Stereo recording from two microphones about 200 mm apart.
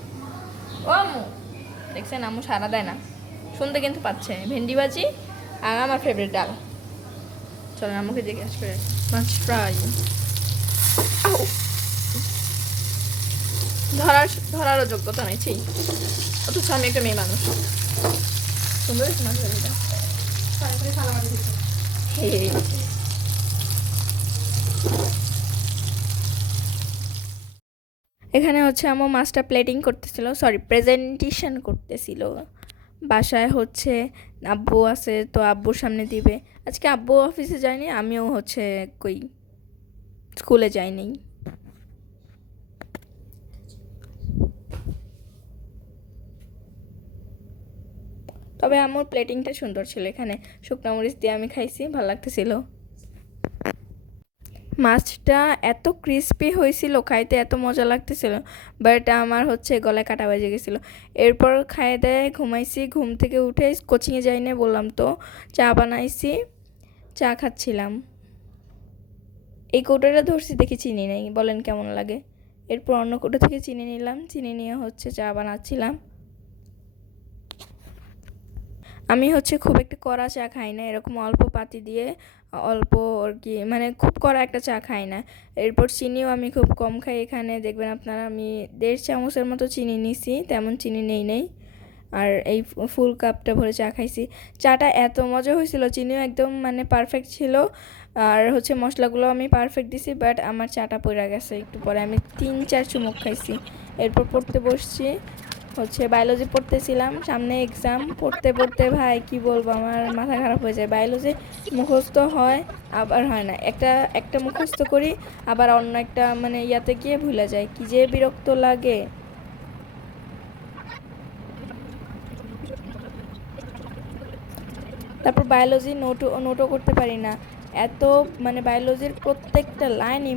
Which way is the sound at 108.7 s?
50° left (ahead or behind).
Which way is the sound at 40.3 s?
55° left (ahead or behind).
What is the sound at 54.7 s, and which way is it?
A woman's voice, 50° left (ahead or behind).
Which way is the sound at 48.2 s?
50° left (ahead or behind).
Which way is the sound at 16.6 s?
Centre (ahead or behind).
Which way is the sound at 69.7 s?
45° left (ahead or behind).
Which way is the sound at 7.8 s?
5° right (ahead or behind).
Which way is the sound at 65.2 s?
50° left (ahead or behind).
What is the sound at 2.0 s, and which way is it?
Speech, 5° right (ahead or behind).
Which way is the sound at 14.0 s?
Centre (ahead or behind).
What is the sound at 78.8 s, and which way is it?
A woman's voice, 55° left (ahead or behind).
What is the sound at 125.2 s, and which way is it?
Speech, 50° left (ahead or behind).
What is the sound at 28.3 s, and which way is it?
A woman's voice, 50° left (ahead or behind).